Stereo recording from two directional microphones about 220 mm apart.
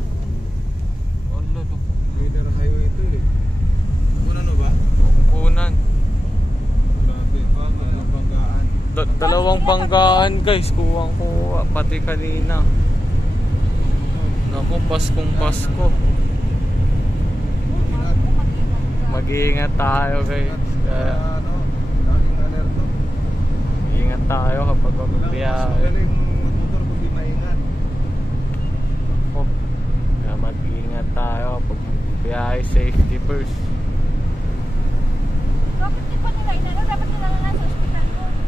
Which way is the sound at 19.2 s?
15° left (ahead or behind).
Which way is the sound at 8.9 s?
10° left (ahead or behind).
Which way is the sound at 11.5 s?
10° left (ahead or behind).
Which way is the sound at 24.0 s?
10° left (ahead or behind).